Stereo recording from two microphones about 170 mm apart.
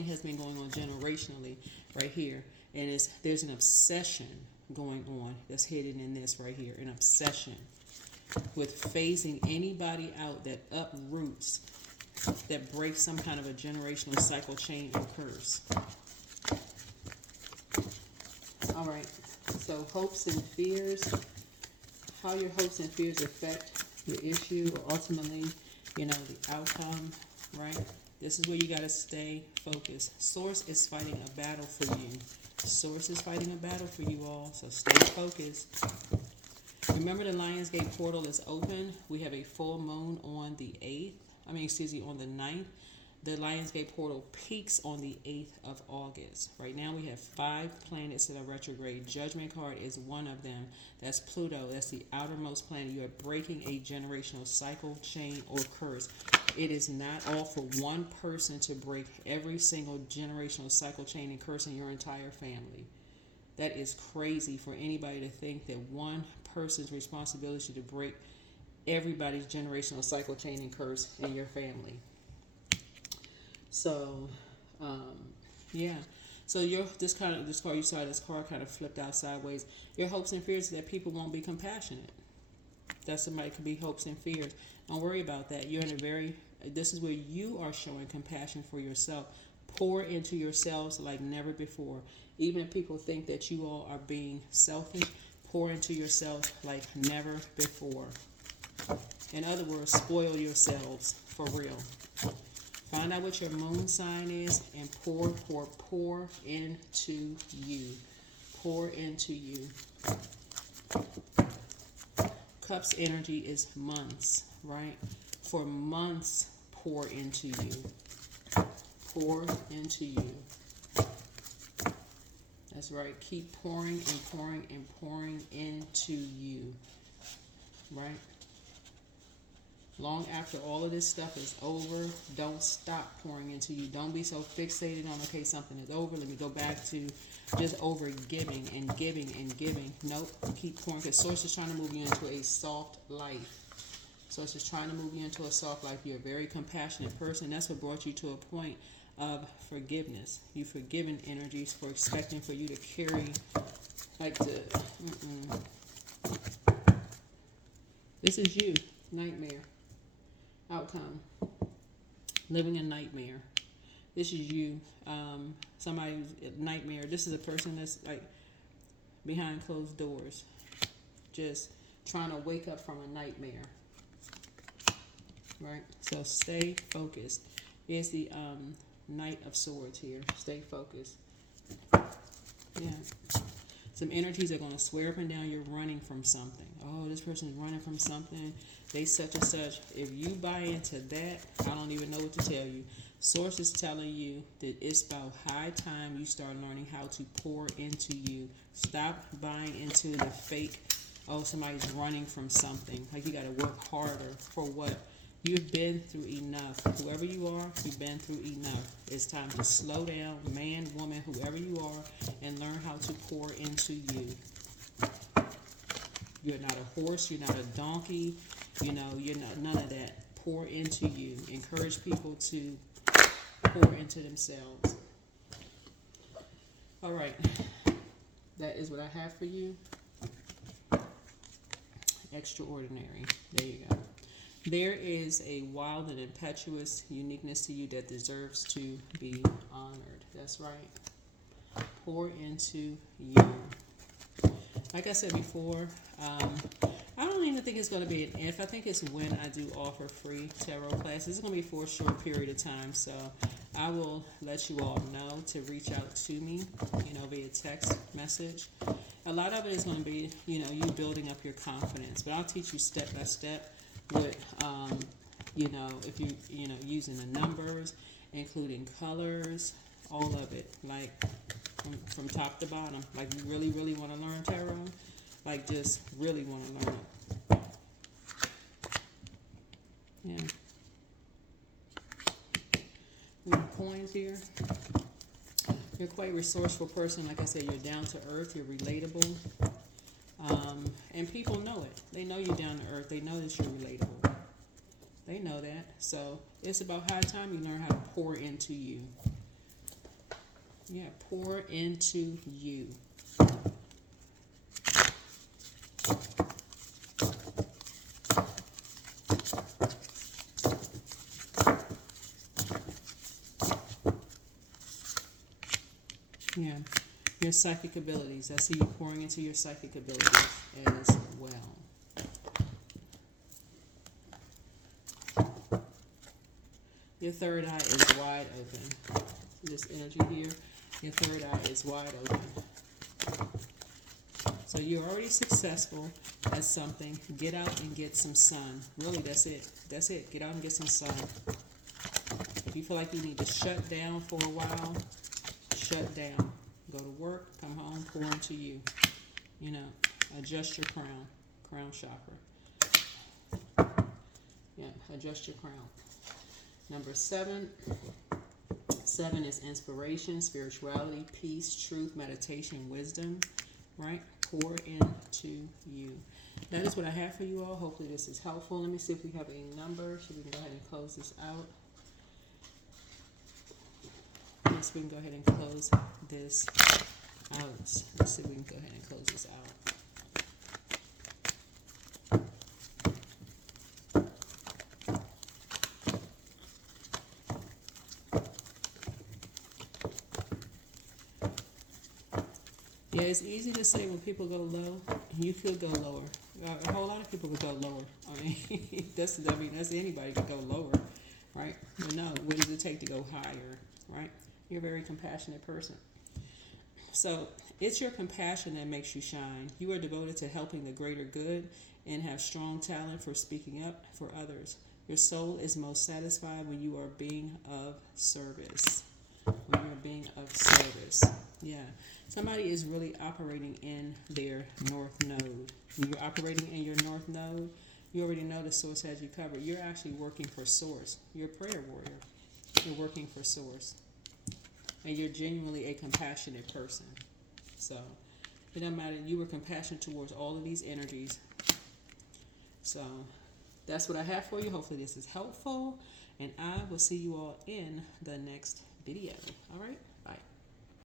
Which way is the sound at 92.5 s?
30° left (ahead or behind).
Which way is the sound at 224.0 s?
40° left (ahead or behind).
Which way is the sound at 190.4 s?
45° left (ahead or behind).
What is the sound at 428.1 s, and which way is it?
Speech, 45° left (ahead or behind).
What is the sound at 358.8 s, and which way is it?
A woman's voice, 35° left (ahead or behind).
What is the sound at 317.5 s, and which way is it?
Speech, 45° left (ahead or behind).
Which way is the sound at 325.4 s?
10° left (ahead or behind).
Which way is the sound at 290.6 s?
45° left (ahead or behind).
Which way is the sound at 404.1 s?
45° left (ahead or behind).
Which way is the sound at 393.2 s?
45° left (ahead or behind).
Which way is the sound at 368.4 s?
35° left (ahead or behind).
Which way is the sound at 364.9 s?
40° left (ahead or behind).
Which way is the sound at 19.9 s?
10° left (ahead or behind).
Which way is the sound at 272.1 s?
45° left (ahead or behind).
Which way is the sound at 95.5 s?
45° left (ahead or behind).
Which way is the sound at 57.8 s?
45° left (ahead or behind).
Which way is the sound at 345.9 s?
45° left (ahead or behind).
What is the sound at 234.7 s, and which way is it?
Speech, 40° left (ahead or behind).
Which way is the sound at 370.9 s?
35° left (ahead or behind).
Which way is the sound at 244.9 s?
40° left (ahead or behind).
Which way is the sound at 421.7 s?
50° left (ahead or behind).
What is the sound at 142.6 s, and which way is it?
Speech, 35° left (ahead or behind).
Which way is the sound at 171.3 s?
45° left (ahead or behind).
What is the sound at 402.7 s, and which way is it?
Speech, 50° left (ahead or behind).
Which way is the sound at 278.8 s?
10° left (ahead or behind).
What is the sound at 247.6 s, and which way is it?
Speech, 45° left (ahead or behind).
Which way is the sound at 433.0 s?
45° left (ahead or behind).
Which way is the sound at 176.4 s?
45° left (ahead or behind).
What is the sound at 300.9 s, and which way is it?
Speech, 50° left (ahead or behind).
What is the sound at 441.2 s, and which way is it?
Typing, 25° right (ahead or behind).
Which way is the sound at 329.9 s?
30° left (ahead or behind).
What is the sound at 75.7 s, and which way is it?
Speech, 45° left (ahead or behind).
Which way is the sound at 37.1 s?
45° left (ahead or behind).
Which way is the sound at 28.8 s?
45° left (ahead or behind).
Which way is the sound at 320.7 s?
40° left (ahead or behind).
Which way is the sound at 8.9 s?
50° left (ahead or behind).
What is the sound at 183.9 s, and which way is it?
Speech, 45° left (ahead or behind).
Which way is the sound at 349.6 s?
50° left (ahead or behind).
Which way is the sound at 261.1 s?
45° left (ahead or behind).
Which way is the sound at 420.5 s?
15° left (ahead or behind).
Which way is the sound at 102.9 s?
45° left (ahead or behind).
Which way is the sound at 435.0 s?
45° left (ahead or behind).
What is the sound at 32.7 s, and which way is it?
Speech, 45° left (ahead or behind).